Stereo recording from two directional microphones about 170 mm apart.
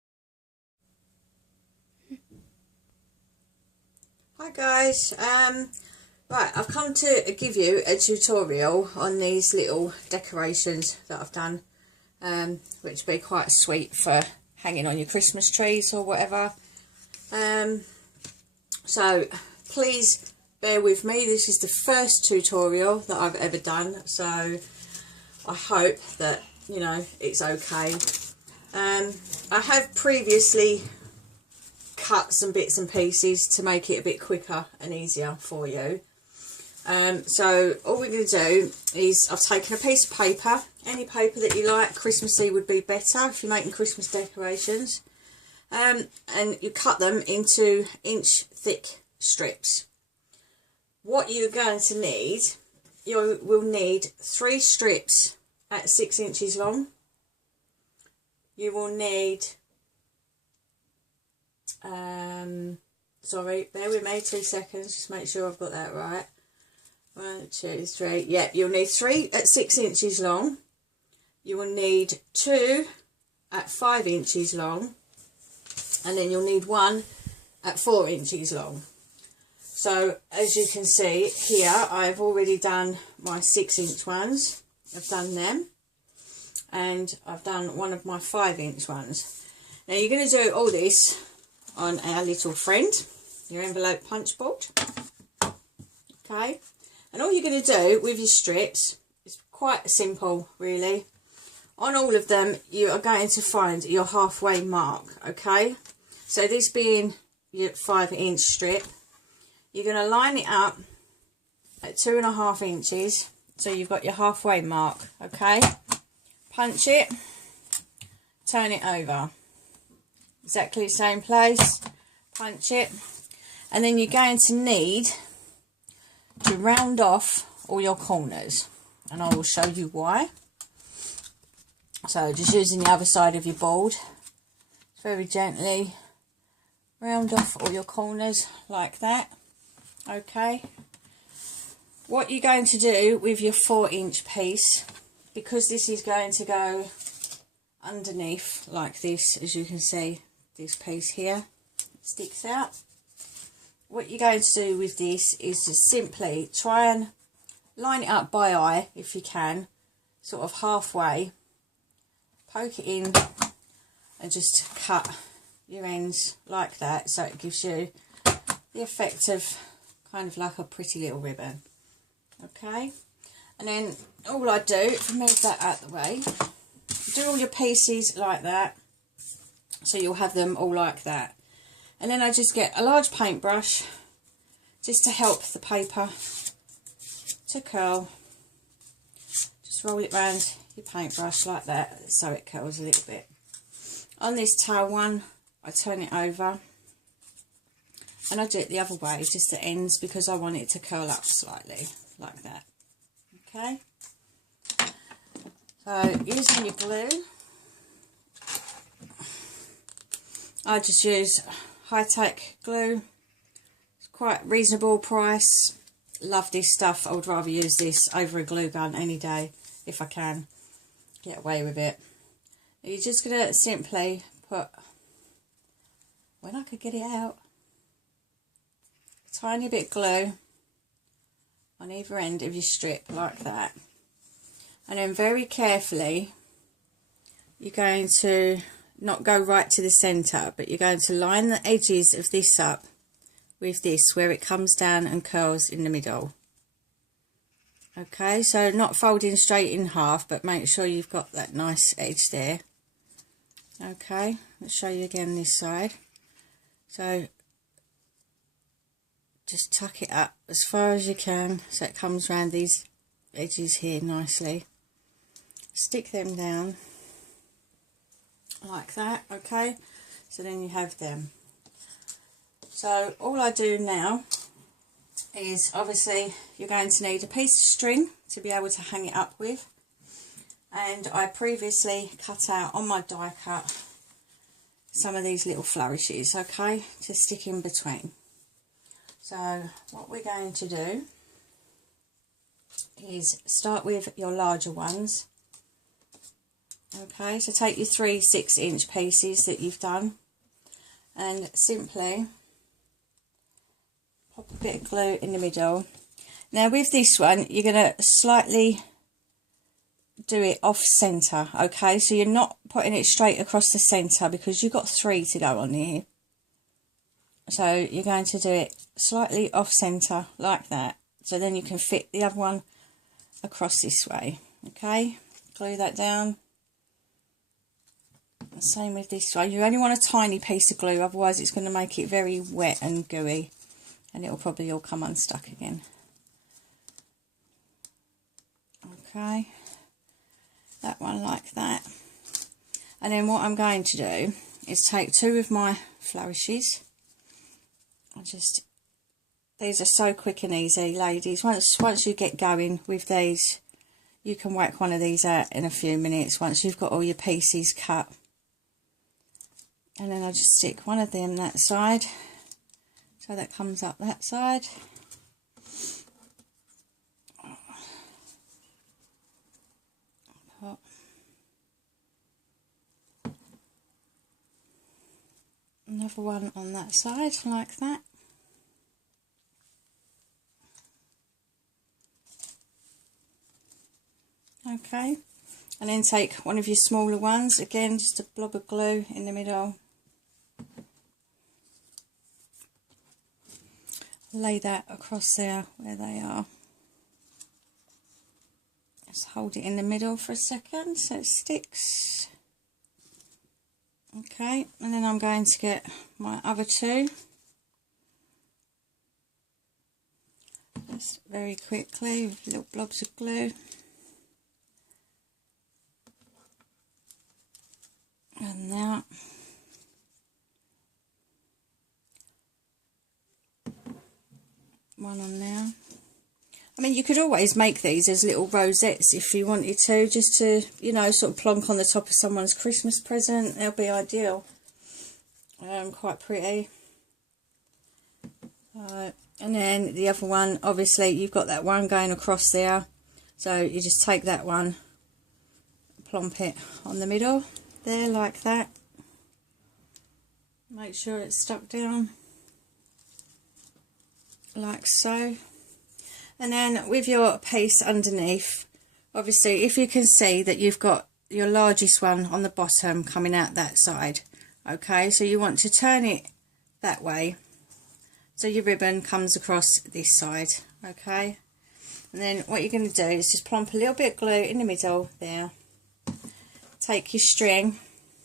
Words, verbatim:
Hi guys, um, right, I've come to give you a tutorial on these little decorations that I've done, um, which will be quite sweet for hanging on your Christmas trees or whatever. Um, so please bear with me, this is the first tutorial that I've ever done, so I hope that, you know, it's okay. Um, I have previously cut some bits and pieces to make it a bit quicker and easier for you. Um, so all we're going to do is I've taken a piece of paper, any paper that you like. Christmassy would be better if you're making Christmas decorations, um, and you cut them into inch thick strips. What you're going to need, you will need three strips at six inches long. You will need um sorry, bear with me two seconds, just make sure I've got that right. One, two, three. Yeah, you'll need three at six inches long. You will need two at five inches long, and then you'll need one at four inches long. So as you can see here, I've already done my six inch ones. I've done them, and I've done one of my five inch ones. Now you're going to do all this on our little friend, your envelope punch board. Okay, and all you're going to do with your strips is quite simple really. On all of them you are going to find your halfway mark. Okay, so this being your five inch strip, you're going to line it up at two and a half inches, so you've got your halfway mark. Okay, punch it, turn it over, exactly the same place, punch it, and then you're going to need to round off all your corners, and I will show you why. So just using the other side of your board, very gently round off all your corners like that. Okay, what you're going to do with your four inch piece, because this is going to go underneath like this, as you can see, this piece here sticks out. What you're going to do with this is to simply try and line it up by eye if you can, sort of halfway, poke it in and just cut your ends like that, so it gives you the effect of kind of like a pretty little ribbon. Okay, and then all I do, if I move that out of the way, do all your pieces like that, so you'll have them all like that. And then I just get a large paintbrush just to help the paper to curl. Just roll it around your paintbrush like that, so it curls a little bit. On this tail one, I turn it over and I do it the other way, just the ends, because I want it to curl up slightly like that. Okay, so using your glue, I just use high-tech glue. It's quite reasonable price. Love this stuff. I would rather use this over a glue gun any day if I can get away with it. You're just going to simply put, when I could get it out, a tiny bit of glue on either end of your strip like that, and then very carefully you're going to not go right to the center, but you're going to line the edges of this up with this, where it comes down and curls in the middle. Okay, so not folding straight in half, but make sure you've got that nice edge there. Okay, let's show you again this side. So just tuck it up as far as you can so it comes around these edges here nicely. Stick them down like that, okay, so then you have them. So all I do now is, obviously you're going to need a piece of string to be able to hang it up with, and I previously cut out on my die cut some of these little flourishes, okay, to stick in between. So what we're going to do is start with your larger ones, okay, so take your three six inch pieces that you've done and simply pop a bit of glue in the middle. Now with this one you're going to slightly do it off centre, okay, so you're not putting it straight across the centre because you've got three to go on here, so you're going to do it slightly off centre like that, so then you can fit the other one across this way, okay. Glue that down. The same with this one. You only want a tiny piece of glue, otherwise it's going to make it very wet and gooey and it'll probably all come unstuck again, okay. That one like that. And then what I'm going to do is take two of my flourishes. I just, these are so quick and easy, ladies. Once once you get going with these, you can whack one of these out in a few minutes once you've got all your pieces cut. And then I'll just stick one of them that side, so that comes up that side. Another one on that side like that. Okay, and then take one of your smaller ones, again just a blob of glue in the middle. Lay that across there where they are. Just hold it in the middle for a second so it sticks. Okay, and then I'm going to get my other two just very quickly with little blobs of glue, and now one on there. I mean, you could always make these as little rosettes if you wanted to, just to, you know, sort of plonk on the top of someone's Christmas present. They'll be ideal. Um, quite pretty. Uh, and then the other one, obviously, you've got that one going across there. So you just take that one, plump it on the middle there like that. Make sure it's stuck down like so. And then with your piece underneath, obviously if you can see that you've got your largest one on the bottom coming out that side, okay, so you want to turn it that way so your ribbon comes across this side, okay. And then what you're going to do is just plump a little bit of glue in the middle there, take your string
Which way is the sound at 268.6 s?
40° right (ahead or behind).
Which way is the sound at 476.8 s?
45° right (ahead or behind).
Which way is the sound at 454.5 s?
40° right (ahead or behind).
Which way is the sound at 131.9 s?
25° right (ahead or behind).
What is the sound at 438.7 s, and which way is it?
Speech, 30° right (ahead or behind).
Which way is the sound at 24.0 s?
30° right (ahead or behind).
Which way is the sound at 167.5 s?
30° right (ahead or behind).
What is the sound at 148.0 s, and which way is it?
Speech, 35° right (ahead or behind).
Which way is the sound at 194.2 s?
35° right (ahead or behind).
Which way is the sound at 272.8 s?
35° right (ahead or behind).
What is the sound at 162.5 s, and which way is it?
Speech, 25° right (ahead or behind).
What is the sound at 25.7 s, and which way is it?
Speech, 30° right (ahead or behind).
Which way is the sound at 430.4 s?
40° right (ahead or behind).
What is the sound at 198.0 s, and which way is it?
Speech, 40° right (ahead or behind).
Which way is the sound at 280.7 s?
20° right (ahead or behind).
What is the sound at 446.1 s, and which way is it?
Speech, 30° right (ahead or behind).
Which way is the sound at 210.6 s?
35° right (ahead or behind).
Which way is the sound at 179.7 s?
35° right (ahead or behind).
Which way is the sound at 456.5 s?
40° right (ahead or behind).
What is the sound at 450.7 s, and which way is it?
Speech, 40° right (ahead or behind).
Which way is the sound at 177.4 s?
35° right (ahead or behind).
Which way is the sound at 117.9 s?
40° right (ahead or behind).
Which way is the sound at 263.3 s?
45° right (ahead or behind).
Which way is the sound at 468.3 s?
50° right (ahead or behind).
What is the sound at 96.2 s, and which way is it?
Speech, 25° right (ahead or behind).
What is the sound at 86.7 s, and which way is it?
Speech, 30° right (ahead or behind).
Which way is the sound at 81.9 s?
25° right (ahead or behind).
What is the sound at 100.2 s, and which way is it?
Speech, 25° right (ahead or behind).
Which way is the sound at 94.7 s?
Centre (ahead or behind).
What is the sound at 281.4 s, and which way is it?
Speech, 35° right (ahead or behind).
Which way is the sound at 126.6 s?
30° right (ahead or behind).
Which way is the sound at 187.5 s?
35° right (ahead or behind).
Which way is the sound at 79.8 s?
25° right (ahead or behind).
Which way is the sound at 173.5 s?
30° right (ahead or behind).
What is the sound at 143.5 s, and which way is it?
Speech, 40° right (ahead or behind).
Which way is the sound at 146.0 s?
30° right (ahead or behind).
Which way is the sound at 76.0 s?
30° right (ahead or behind).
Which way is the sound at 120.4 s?
40° right (ahead or behind).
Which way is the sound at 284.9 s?
40° right (ahead or behind).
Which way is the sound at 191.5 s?
35° right (ahead or behind).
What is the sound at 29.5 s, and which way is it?
A woman's voice, 30° right (ahead or behind).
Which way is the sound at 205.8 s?
30° right (ahead or behind).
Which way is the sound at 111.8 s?
20° right (ahead or behind).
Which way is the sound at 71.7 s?
25° right (ahead or behind).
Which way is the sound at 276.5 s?
35° right (ahead or behind).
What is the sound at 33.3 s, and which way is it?
Speech, 30° right (ahead or behind).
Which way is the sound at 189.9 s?
35° right (ahead or behind).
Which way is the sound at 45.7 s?
30° right (ahead or behind).